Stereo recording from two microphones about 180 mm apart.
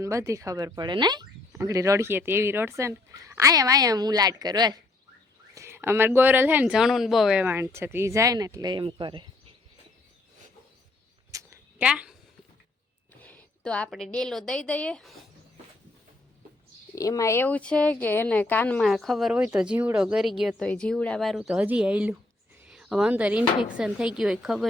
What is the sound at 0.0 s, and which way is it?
Speech, 15° right (ahead or behind).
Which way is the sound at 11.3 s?
20° right (ahead or behind).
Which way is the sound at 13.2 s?
5° left (ahead or behind).